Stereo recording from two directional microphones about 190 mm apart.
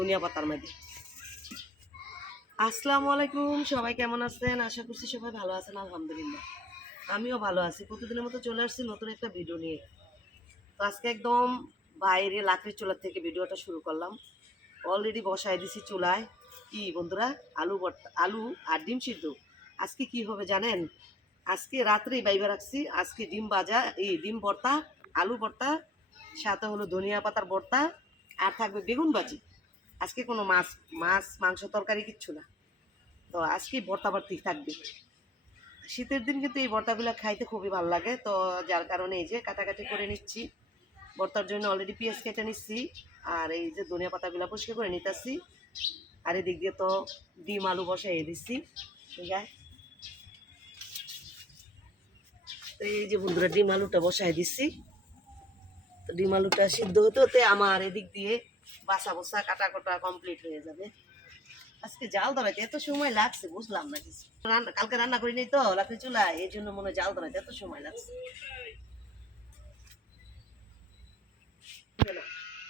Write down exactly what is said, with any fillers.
ধনিয়া পাতার মধ্যে। আসসালামু আলাইকুম, সবাই কেমন আছেন? আশা করছি সবাই ভালো আছেন। আলহামদুলিল্লাহ আমিও ভালো আছি। প্রতিদিনের মতো চলে আসছি নতুন একটা ভিডিও নিয়ে। তো আজকে একদম বাইরে লাকড়ির চুলার থেকে ভিডিওটা শুরু করলাম। অলরেডি বসায় দিছি চুলায়। কি বন্ধুরা, আলু ভর্তা, আলু আর ডিম সিদ্ধ। আজকে কি হবে জানেন? আজকে রাত্রেই বাইবা রাখছি। আজকে ডিম ভাজা, এই ডিম ভর্তা, আলু ভর্তা, সাথে হলো ধনিয়া পাতার ভর্তা, আর থাকবে বেগুন ভাজি। আজকে কোনো মাছ মাছ মাংস তরকারি কিচ্ছু না। তো আজকে ভর্তা ভর্তি থাকবে। শীতের দিন কিন্তু এই ভর্তাগুলো খাইতে খুবই ভালো লাগে। তো যার কারণে এই যে কাটাকাটি করে নিচ্ছি। ভর্তার জন্য অলরেডি পেঁয়াজ কেটে নিচ্ছি, আর এই যে ধনিয়া পাতাগুলো পরিষ্কার করে নিতেছি। আর এদিক দিয়ে তো ডিম আলু বসাই দিচ্ছি। ঠিক আছে, তো এই যে বন্ধুরা ডিম আলুটা বসাই দিচ্ছি। তো ডিম আলুটা সিদ্ধ হতে হতে আমার এদিক দিয়ে বাসা বসা কাটা কাটা কমপ্লিট হয়ে যাবে। আজকে জাল ধরাইতে এত সময় লাগছে বুঝলাম না কিছু। রান্না কালকে রান্না করি নি তো লাকড়ি চুলায়, এই জন্য মনে হয় জাল ধরাইতে এত সময় লাগছে।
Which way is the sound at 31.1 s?
5° right (ahead or behind).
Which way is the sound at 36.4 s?
20° right (ahead or behind).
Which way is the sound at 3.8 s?
10° right (ahead or behind).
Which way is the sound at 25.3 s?
5° right (ahead or behind).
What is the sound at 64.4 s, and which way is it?
A woman's voice, 15° right (ahead or behind).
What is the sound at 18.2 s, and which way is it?
A woman's voice, 20° right (ahead or behind).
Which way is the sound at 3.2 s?
25° right (ahead or behind).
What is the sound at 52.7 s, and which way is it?
Speech, 55° right (ahead or behind).